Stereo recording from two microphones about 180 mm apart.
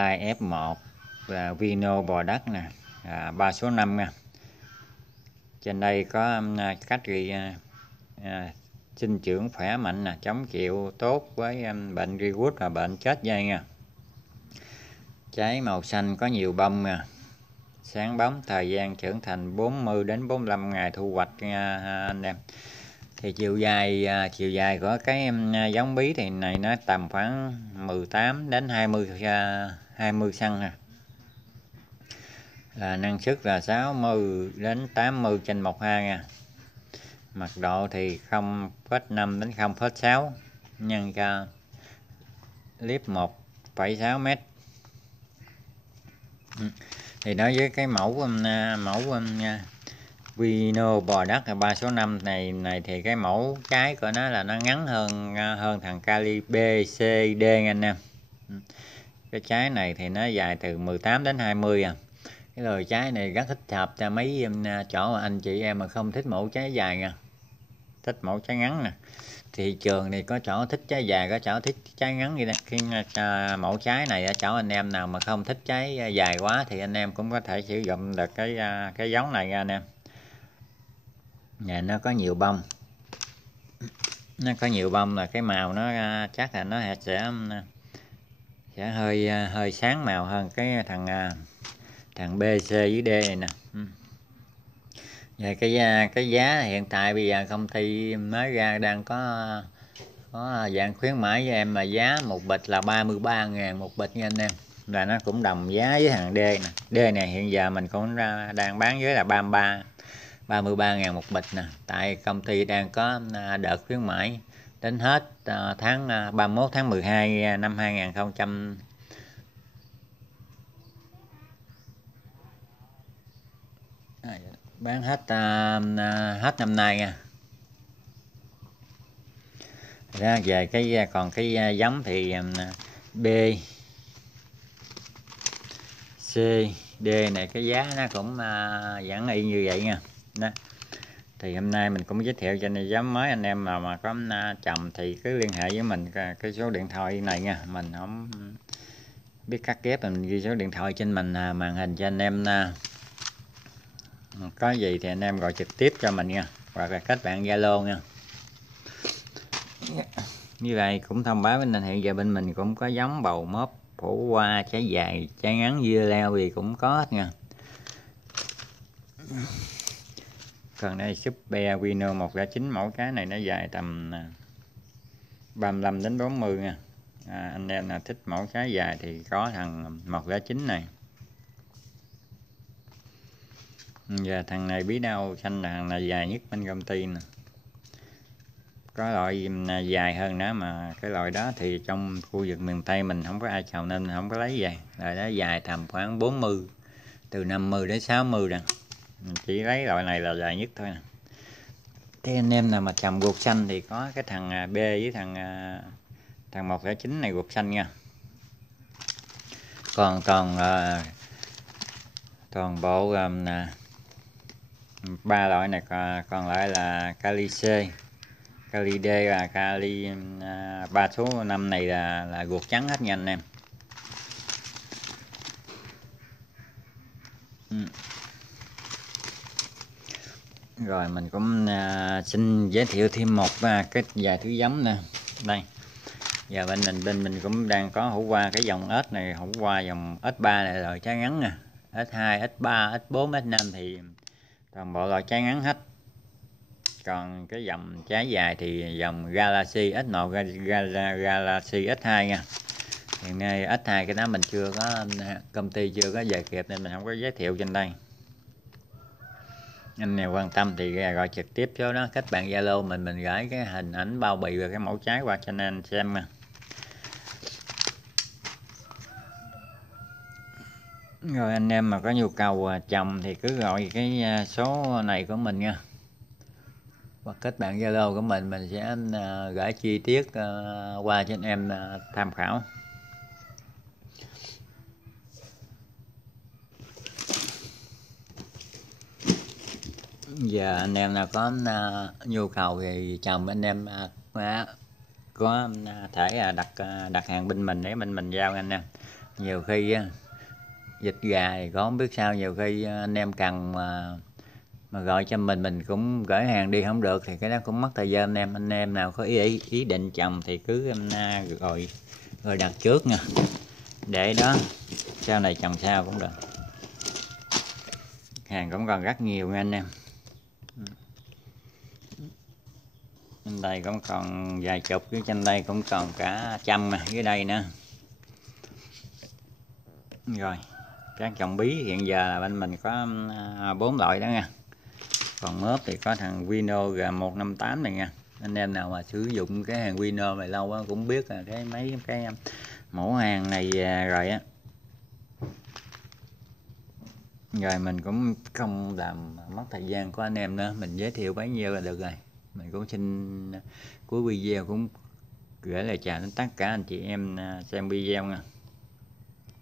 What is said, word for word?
ép một là Vino bò đất nè, à, ba số năm nha. Trên đây có à, cách ghi à, à, sinh trưởng khỏe mạnh nè, chống chịu tốt với um, bệnh virus và bệnh chết dây nha. Trái màu xanh có nhiều bông nha, sáng bóng, thời gian trưởng thành bốn mươi đến bốn mươi lăm ngày thu hoạch nha anh em. Thì chiều dài chiều dài của cái giống bí thì này nó tầm khoảng mười tám đến hai mươi hai mươi xăng nè. Là năng suất là sáu mươi đến tám mươi trên một ha nha. Mật độ thì không phẩy năm đến không phẩy sáu, nhân cho clip một phẩy sáu mét. Thì đối với cái mẫu mẫu Vino bò đất là ba số năm này này thì cái mẫu trái của nó là nó ngắn hơn hơn thằng Cali B, C, D anh em. Cái trái này thì nó dài từ mười tám đến hai mươi à. Cái lời trái này rất thích hợp cho mấy chỗ anh chị em mà không thích mẫu trái dài nha, thích mẫu trái ngắn nè. Thị trường này có chỗ thích trái dài, có chỗ thích trái ngắn vậy đó. Khi mẫu trái này ở chỗ anh em nào mà không thích trái dài quá thì anh em cũng có thể sử dụng được cái cái giống này nha anh em. Nhà nó có nhiều bông, nó có nhiều bông là cái màu nó chắc là nó sẽ sẽ hơi hơi sáng màu hơn cái thằng thằng B, C với D này nè. Về cái cái giá hiện tại bây giờ công ty mới ra đang có có dạng khuyến mãi với em, mà giá một bịch là ba mươi ba ngàn một bịch nha anh em, là nó cũng đồng giá với thằng D nè. D này hiện giờ mình cũng ra, đang bán với là ba mươi ba ba mươi ba ngàn một bịch nè, tại công ty đang có đợt khuyến mãi đến hết tháng ba mươi mốt tháng mười hai năm hai nghìn không trăm bán hết uh, hết năm nay nha. Ra về cái còn cái giống thì um, B, C, D này cái giá nó cũng uh, vẫn y như vậy nha. Đó. Thì hôm nay mình cũng giới thiệu cho nên giống mới, anh em nào mà có uh, trồng thì cứ liên hệ với mình cái số điện thoại này nha. Mình không biết cắt ghép, mình ghi số điện thoại trên mình uh, màn hình cho anh em. Uh, có gì thì anh em gọi trực tiếp cho mình nha, hoặc là kết bạn Zalo nha. Như vậy cũng thông báo bên anh hiện giờ bên mình cũng có giống bầu mốp phủ hoa, trái dài, trái ngắn, dưa leo gì cũng có hết nha. Còn đây Super Vino một không chín, mẫu trái này nó dài tầm ba mươi lăm đến bốn mươi nha. À, anh em nào thích mẫu trái dài thì có thằng một không chín này. Và thằng này bí đao xanh là thằng này dài nhất bên công ty nè. Có loại dài hơn đó mà cái loại đó thì trong khu vực miền Tây mình không có ai trồng nên không có lấy về. Loại đó dài tầm khoảng bốn mươi, từ năm mươi đến sáu mươi nè. Mình chỉ lấy loại này là dài nhất thôi nè. Thế anh em nào mà trồng ruột xanh thì có cái thằng B với thằng thằng một không chín này ruột xanh nha. Còn toàn uh, toàn bộ um, uh, ba loại này còn, còn lại là kali C, kali D và kali uh, ba số năm này là là ruột trắng hết nha anh em. Ừ. Rồi mình cũng uh, xin giới thiệu thêm một uh, cái vài thứ giống nè. Đây. Giờ bên mình bên mình cũng đang có hổ qua cái dòng ếch này, hổ qua dòng ếch ba này loại trái ngắn nè, ếch hai, ếch ba, ếch bốn, ếch năm thì toàn bộ loại trái ngắn hết. Còn cái dòng trái dài thì dòng Galaxy ếch một, Galaxy ếch hai nha. Hiện nay ếch hai cái đó mình chưa có, công ty chưa có về kịp nên mình không có giới thiệu trên đây. Anh nào quan tâm thì gọi trực tiếp số đó, kết bạn Zalo mình mình gửi cái hình ảnh bao bì và cái mẫu trái qua cho anh xem nè. Rồi anh em mà có nhu cầu trồng thì cứ gọi cái số này của mình nha, và kết bạn Zalo của mình mình sẽ gửi chi tiết qua cho anh em tham khảo. Giờ anh em nào có uh, nhu cầu thì chồng anh em uh, có uh, thể uh, đặt uh, đặt hàng bên mình để bên mình giao anh em. Nhiều khi uh, vịt gà thì có không biết sao, nhiều khi uh, anh em cần uh, mà gọi cho mình mình cũng gửi hàng đi không được thì cái đó cũng mất thời gian anh em. Anh em nào có ý ý, ý định chồng thì cứ uh, gọi rồi đặt trước nha, để đó sau này chồng sao cũng được. Hàng cũng còn rất nhiều nha anh em. Bên đây cũng còn vài chục, cái trên đây cũng còn cả trăm mà dưới đây nữa. Rồi các trồng bí hiện giờ bên mình có bốn loại đó nha. Còn mớp thì có thằng Vino G một năm tám này nha. Anh em nào mà sử dụng cái hàng Vino này lâu á cũng biết là cái mấy cái mẫu hàng này rồi á. Rồi mình cũng không làm mất thời gian của anh em nữa, mình giới thiệu bấy nhiêu là được rồi. Mình cũng xin cuối video cũng gửi lời chào đến tất cả anh chị em xem video nha.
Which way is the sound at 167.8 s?
5° left (ahead or behind).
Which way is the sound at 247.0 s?
Centre (ahead or behind).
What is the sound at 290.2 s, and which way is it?
Speech, 25° left (ahead or behind).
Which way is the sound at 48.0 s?
Centre (ahead or behind).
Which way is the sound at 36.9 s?
Centre (ahead or behind).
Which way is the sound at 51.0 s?
10° left (ahead or behind).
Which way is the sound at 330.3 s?
Centre (ahead or behind).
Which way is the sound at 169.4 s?
30° left (ahead or behind).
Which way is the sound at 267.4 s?
Centre (ahead or behind).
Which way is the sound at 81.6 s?
5° left (ahead or behind).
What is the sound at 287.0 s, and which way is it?
Pigeon, 40° left (ahead or behind).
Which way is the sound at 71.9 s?
Centre (ahead or behind).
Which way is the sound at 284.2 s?
30° left (ahead or behind).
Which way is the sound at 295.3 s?
30° left (ahead or behind).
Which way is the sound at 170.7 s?
5° right (ahead or behind).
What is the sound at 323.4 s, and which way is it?
Speech, centre (ahead or behind).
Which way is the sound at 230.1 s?
5° left (ahead or behind).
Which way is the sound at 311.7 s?
50° left (ahead or behind).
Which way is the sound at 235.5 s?
Centre (ahead or behind).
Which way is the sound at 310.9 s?
35° left (ahead or behind).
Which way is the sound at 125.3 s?
5° left (ahead or behind).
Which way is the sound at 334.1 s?
10° left (ahead or behind).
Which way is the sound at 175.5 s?
Centre (ahead or behind).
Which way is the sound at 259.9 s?
Centre (ahead or behind).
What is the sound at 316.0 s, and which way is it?
Bird, 40° left (ahead or behind).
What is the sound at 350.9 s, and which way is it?
Speech, 10° right (ahead or behind).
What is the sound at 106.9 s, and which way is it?
Speech, centre (ahead or behind).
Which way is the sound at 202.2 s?
15° right (ahead or behind).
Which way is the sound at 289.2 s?
50° left (ahead or behind).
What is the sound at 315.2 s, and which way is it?
Speech, 20° left (ahead or behind).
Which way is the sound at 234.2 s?
25° right (ahead or behind).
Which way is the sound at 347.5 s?
5° right (ahead or behind).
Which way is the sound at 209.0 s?
Centre (ahead or behind).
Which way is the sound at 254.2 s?
15° left (ahead or behind).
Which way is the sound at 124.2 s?
25° left (ahead or behind).